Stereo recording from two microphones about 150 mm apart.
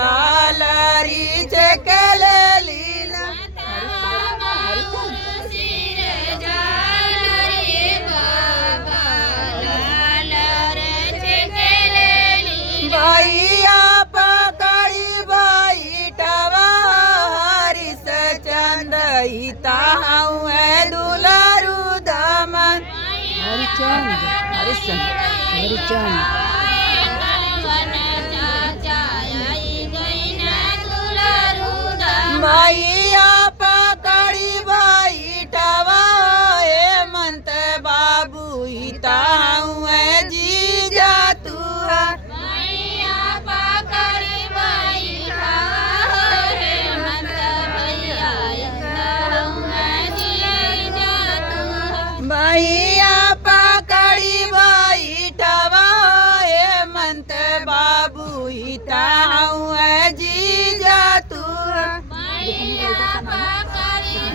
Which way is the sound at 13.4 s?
20° right (ahead or behind).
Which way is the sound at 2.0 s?
20° right (ahead or behind).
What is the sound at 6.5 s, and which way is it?
Child singing, 50° left (ahead or behind).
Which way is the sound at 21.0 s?
20° right (ahead or behind).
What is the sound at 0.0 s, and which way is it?
Music, 20° right (ahead or behind).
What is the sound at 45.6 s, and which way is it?
Music, 35° left (ahead or behind).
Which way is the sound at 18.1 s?
20° right (ahead or behind).